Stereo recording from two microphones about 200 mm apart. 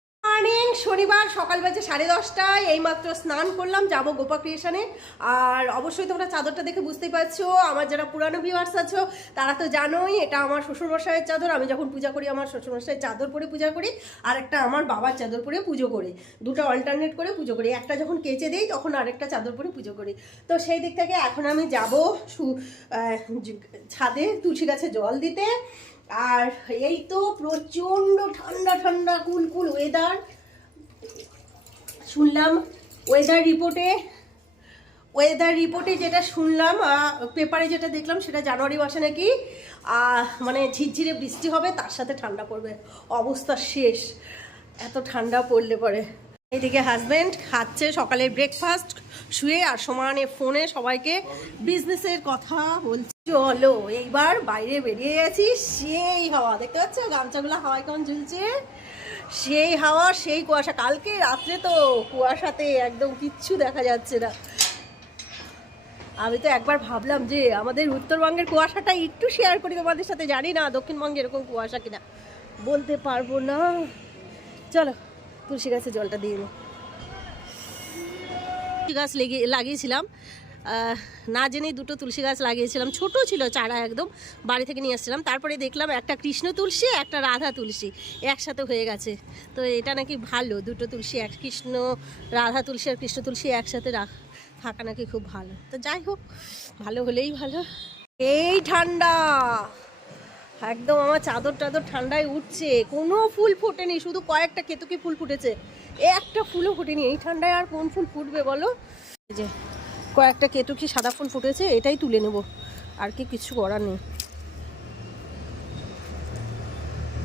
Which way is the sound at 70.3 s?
5° right (ahead or behind).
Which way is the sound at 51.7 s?
10° right (ahead or behind).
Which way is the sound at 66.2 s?
5° right (ahead or behind).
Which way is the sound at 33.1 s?
10° left (ahead or behind).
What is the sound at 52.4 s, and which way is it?
A woman's voice, 20° right (ahead or behind).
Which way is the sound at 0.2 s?
5° right (ahead or behind).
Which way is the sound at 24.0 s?
5° right (ahead or behind).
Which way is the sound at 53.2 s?
10° right (ahead or behind).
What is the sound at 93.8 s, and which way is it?
Speech, centre (ahead or behind).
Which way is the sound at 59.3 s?
5° right (ahead or behind).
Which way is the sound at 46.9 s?
5° right (ahead or behind).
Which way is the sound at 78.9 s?
5° right (ahead or behind).